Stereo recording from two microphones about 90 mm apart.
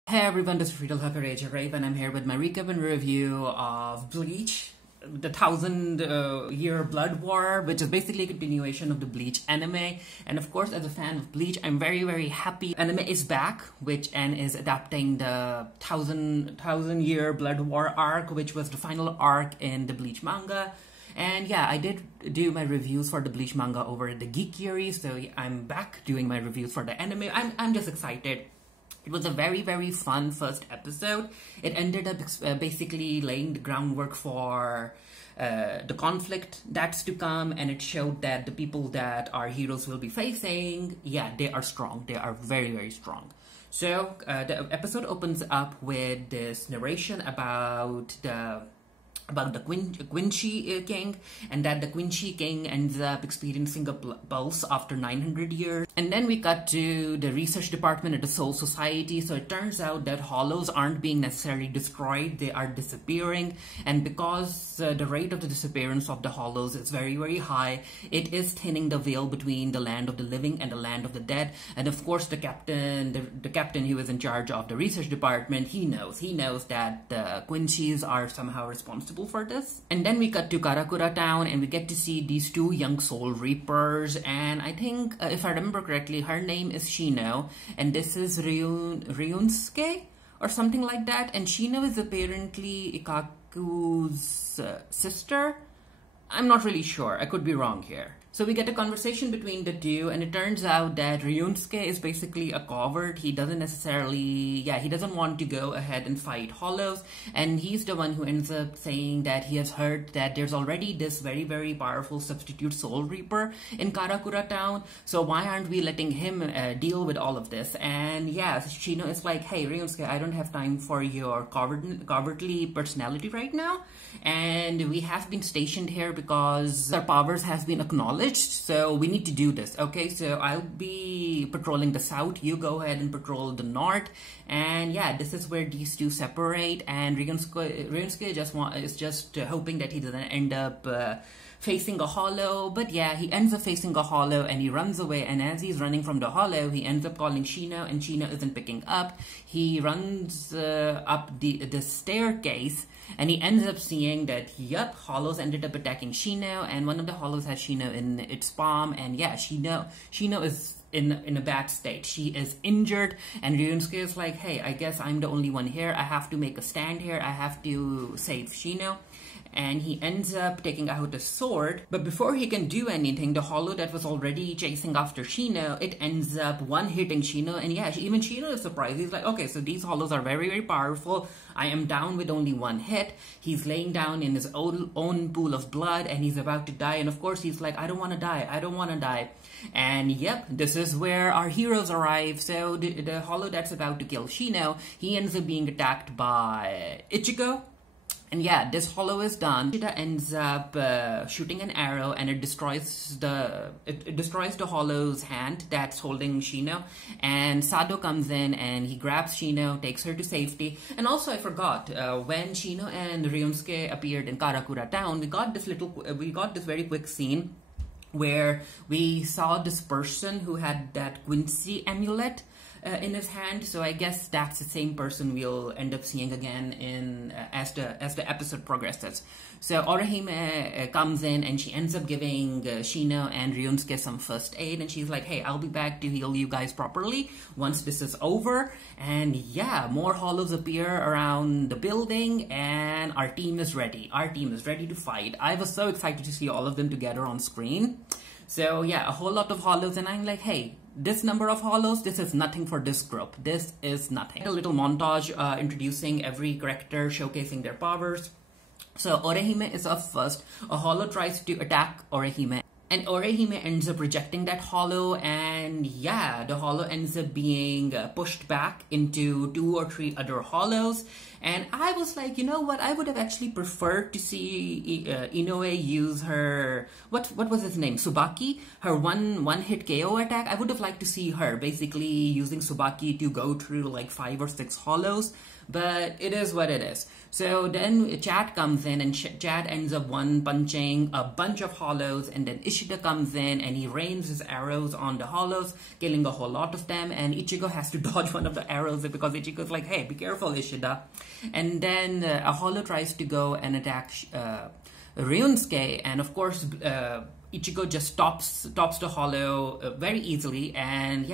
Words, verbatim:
Hey everyone, this is Friedel Rave, and I'm here with my recap and review of Bleach, the thousand uh, year blood war, which is basically a continuation of the Bleach anime. And of course, as a fan of Bleach, I'm very very happy anime is back, which and is adapting the thousand thousand year blood war arc, which was the final arc in the Bleach manga. And yeah, I did do my reviews for the Bleach manga over at the Geekery, so I'm back doing my reviews for the anime. I'm, I'm just excited. It was a very, very fun first episode. It ended up uh, basically laying the groundwork for uh, the conflict that's to come, and it showed that the people that our heroes will be facing, yeah, they are strong. They are very, very strong. So uh, the episode opens up with this narration about the about the Quin Quincy King, and that the Quincy King ends up experiencing a pulse after nine hundred years. And then we cut to the research department at the Soul Society. So it turns out that hollows aren't being necessarily destroyed, they are disappearing. And because uh, the rate of the disappearance of the hollows is very, very high, it is thinning the veil between the land of the living and the land of the dead. And of course, the captain, the, the captain who is in charge of the research department, he knows. He knows that the Quincy's are somehow responsible for this. And then we cut to Karakura town, and we get to see these two young soul reapers, and I think uh, if I remember correctly, her name is Shino, and this is Ryun Ryunsuke or something like that. And Shino is apparently Ikaku's uh, sister. I'm not really sure, I could be wrong here. So we get a conversation between the two, and it turns out that Ryunsuke is basically a coward. He doesn't necessarily, yeah, he doesn't want to go ahead and fight hollows, and he's the one who ends up saying that he has heard that there's already this very, very powerful substitute soul reaper in Karakura town, so why aren't we letting him uh, deal with all of this? And yeah, Shino is like, hey Ryunsuke, I don't have time for your coward cowardly personality right now, and we have been stationed here because our powers have been acknowledged, so we need to do this. Okay, so I'll be patrolling the south, you go ahead and patrol the north. And yeah, this is where these two separate, and Ryunsuke, Ryunsuke just want, is just uh, hoping that he doesn't end up uh, facing a hollow. But yeah, he ends up facing a hollow, and he runs away, and as he's running from the hollow, he ends up calling Shino, and Shino isn't picking up. He runs uh, up the, the staircase, and he ends up seeing that, yup, hollows ended up attacking Shino, and one of the hollows has Shino in its palm, and yeah, Shino, Shino is in, in a bad state. She is injured, and Ryunosuke is like, hey, I guess I'm the only one here. I have to make a stand here. I have to save Shino. And he ends up taking out a sword. But before he can do anything, the Hollow that was already chasing after Shino, it ends up one-hitting Shino. And yeah, even Shino is surprised. He's like, okay, so these Hollows are very, very powerful. I am down with only one hit. He's laying down in his own, own pool of blood, and he's about to die. And of course, he's like, I don't want to die. I don't want to die. And yep, this is where our heroes arrive. So the, the Hollow that's about to kill Shino, he ends up being attacked by Ichigo. And yeah, this Hollow is done. Ishida ends up uh, shooting an arrow, and it destroys the it, it destroys the Hollow's hand that's holding Shino. And Sado comes in and he grabs Shino, takes her to safety. And also, I forgot uh, when Shino and Ryunosuke appeared in Karakura Town, we got this little we got this very quick scene where we saw this person who had that Quincy amulet Uh, in his hand. So I guess that's the same person we'll end up seeing again in uh, as the as the episode progresses. So Orihime uh, comes in and she ends up giving uh, Shino and Ryunosuke some first aid, and she's like, hey, I'll be back to heal you guys properly once this is over. And yeah, more Hollows appear around the building, and our team is ready. Our team is ready to fight. I was so excited to see all of them together on screen. So yeah, a whole lot of Hollows, and I'm like, hey, this number of Hollows, this is nothing for this group. This is nothing. A little montage uh, introducing every character, showcasing their powers. So Orihime is up first. A Hollow tries to attack Orihime, and Orihime ends up rejecting that Hollow, and yeah, the Hollow ends up being uh, pushed back into two or three other Hollows. And I was like, you know what? I would have actually preferred to see uh, Inoue use her, what what was his name? Tsubaki? Her one, one hit K O attack. I would have liked to see her basically using Tsubaki to go through like five or six Hollows. But it is what it is. So then Chad comes in, and Chad ends up one-punching a bunch of Hollows, and then Ishida comes in and he rains his arrows on the Hollows, killing a whole lot of them, and Ichigo has to dodge one of the arrows because Ichigo's like, hey, be careful, Ishida. And then uh, a Hollow tries to go and attack uh, Ryunosuke, and of course uh, Ichigo just stops, stops the Hollow uh, very easily, and yeah,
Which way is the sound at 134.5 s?
20° right (ahead or behind).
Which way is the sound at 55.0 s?
20° right (ahead or behind).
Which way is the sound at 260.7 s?
15° right (ahead or behind).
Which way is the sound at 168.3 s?
25° right (ahead or behind).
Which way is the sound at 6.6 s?
35° right (ahead or behind).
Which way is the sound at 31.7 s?
35° right (ahead or behind).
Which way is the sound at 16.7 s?
10° left (ahead or behind).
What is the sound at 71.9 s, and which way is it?
Speech, 10° right (ahead or behind).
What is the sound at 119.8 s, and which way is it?
A woman's voice, 25° right (ahead or behind).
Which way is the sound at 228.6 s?
20° right (ahead or behind).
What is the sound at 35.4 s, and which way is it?
Speech, centre (ahead or behind).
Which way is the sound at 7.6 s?
40° right (ahead or behind).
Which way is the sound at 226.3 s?
35° right (ahead or behind).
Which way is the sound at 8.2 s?
20° right (ahead or behind).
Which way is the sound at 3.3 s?
25° right (ahead or behind).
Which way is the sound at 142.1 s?
20° right (ahead or behind).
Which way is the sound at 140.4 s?
Centre (ahead or behind).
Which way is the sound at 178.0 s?
20° right (ahead or behind).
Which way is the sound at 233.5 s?
30° right (ahead or behind).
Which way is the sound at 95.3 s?
15° right (ahead or behind).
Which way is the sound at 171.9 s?
5° right (ahead or behind).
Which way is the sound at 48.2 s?
15° right (ahead or behind).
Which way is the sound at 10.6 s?
35° right (ahead or behind).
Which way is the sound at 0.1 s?
30° right (ahead or behind).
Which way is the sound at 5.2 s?
Centre (ahead or behind).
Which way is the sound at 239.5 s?
10° right (ahead or behind).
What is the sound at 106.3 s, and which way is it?
Speech, 15° right (ahead or behind).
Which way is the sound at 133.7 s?
5° right (ahead or behind).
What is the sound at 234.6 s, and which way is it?
Speech, 5° right (ahead or behind).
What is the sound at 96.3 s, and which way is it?
Speech, 15° right (ahead or behind).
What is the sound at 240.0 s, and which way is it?
Speech, 25° right (ahead or behind).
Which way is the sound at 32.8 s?
20° right (ahead or behind).